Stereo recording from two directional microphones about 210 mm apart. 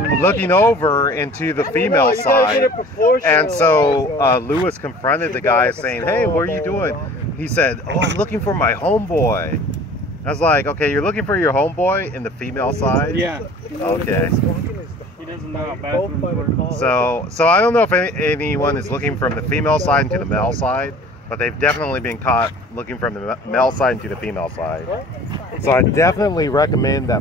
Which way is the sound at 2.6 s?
40° left (ahead or behind).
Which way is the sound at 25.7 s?
15° left (ahead or behind).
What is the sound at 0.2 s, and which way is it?
Speech, 10° left (ahead or behind).